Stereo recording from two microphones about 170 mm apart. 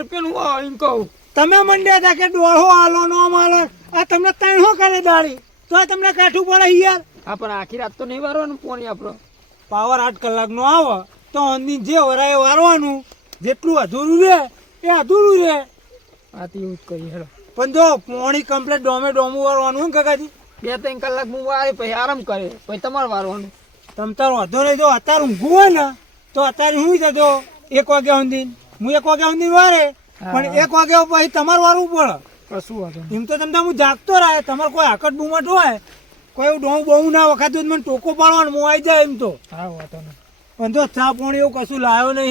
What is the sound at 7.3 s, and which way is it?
Speech, 15° right (ahead or behind).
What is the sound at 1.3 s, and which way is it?
Speech, 40° right (ahead or behind).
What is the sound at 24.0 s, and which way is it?
Speech, 35° right (ahead or behind).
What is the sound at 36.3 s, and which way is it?
Speech, 55° right (ahead or behind).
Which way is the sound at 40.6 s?
45° right (ahead or behind).